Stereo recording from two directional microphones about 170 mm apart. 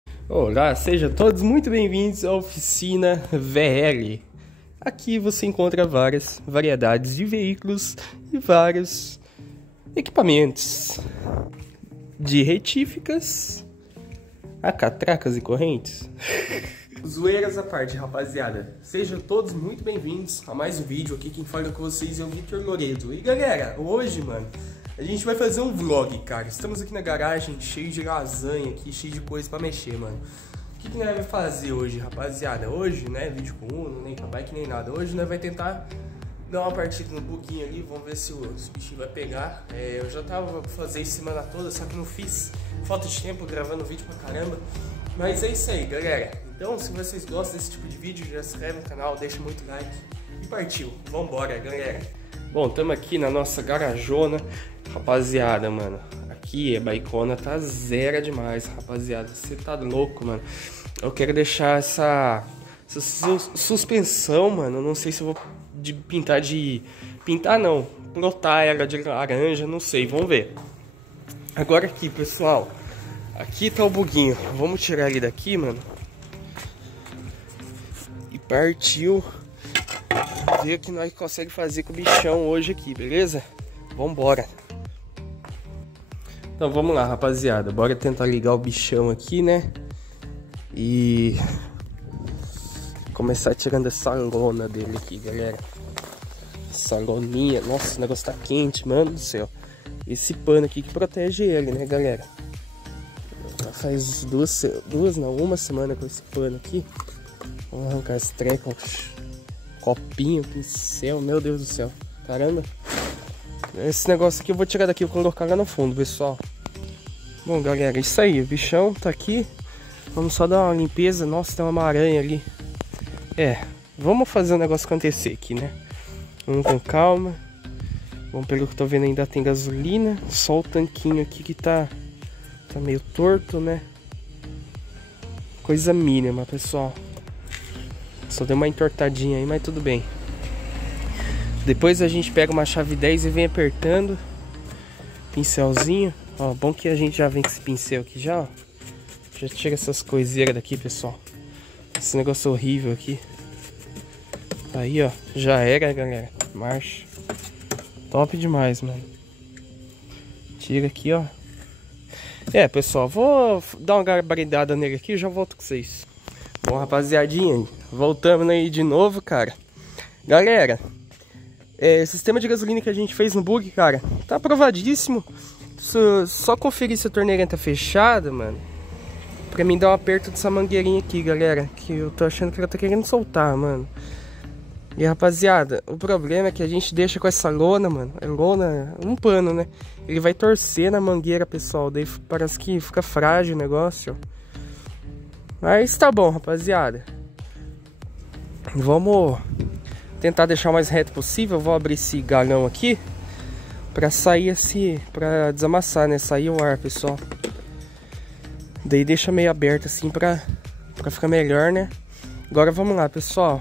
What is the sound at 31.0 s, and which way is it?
Speech, 20° left (ahead or behind).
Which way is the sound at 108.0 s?
25° left (ahead or behind).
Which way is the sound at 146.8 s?
20° left (ahead or behind).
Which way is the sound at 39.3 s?
20° left (ahead or behind).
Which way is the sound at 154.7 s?
Centre (ahead or behind).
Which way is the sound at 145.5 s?
30° left (ahead or behind).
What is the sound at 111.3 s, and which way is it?
Speech, 10° left (ahead or behind).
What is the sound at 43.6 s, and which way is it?
Speech, 10° left (ahead or behind).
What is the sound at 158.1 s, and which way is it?
Speech, 20° left (ahead or behind).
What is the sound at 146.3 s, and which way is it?
Speech, 30° left (ahead or behind).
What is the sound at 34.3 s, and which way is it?
Speech, 15° left (ahead or behind).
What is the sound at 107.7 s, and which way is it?
Speech, 45° left (ahead or behind).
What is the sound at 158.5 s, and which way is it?
Speech, 40° left (ahead or behind).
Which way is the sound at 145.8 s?
10° left (ahead or behind).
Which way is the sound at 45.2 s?
25° left (ahead or behind).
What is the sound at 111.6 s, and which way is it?
Speech, 30° left (ahead or behind).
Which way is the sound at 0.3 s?
Centre (ahead or behind).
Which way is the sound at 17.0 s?
20° left (ahead or behind).